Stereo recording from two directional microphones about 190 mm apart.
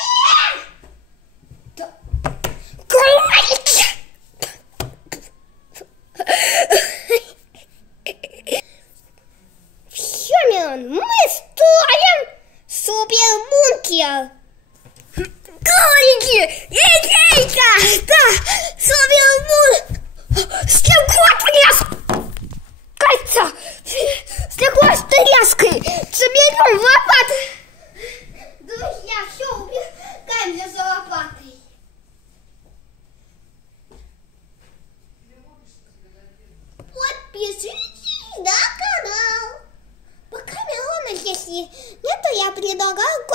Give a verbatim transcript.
Семен, мы строим супербункер. Кролики, ячейка, да, супербункер. С какой трескается, с какой треской. Соберем лопаты. Друзья, все, убегаем за лопатой. Подпишитесь на канал. Пока Милона, если нет, то я предлагаю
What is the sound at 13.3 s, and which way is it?
Baby cry, 5° right (ahead or behind).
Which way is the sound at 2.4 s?
35° left (ahead or behind).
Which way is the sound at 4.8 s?
35° left (ahead or behind).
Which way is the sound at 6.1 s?
5° right (ahead or behind).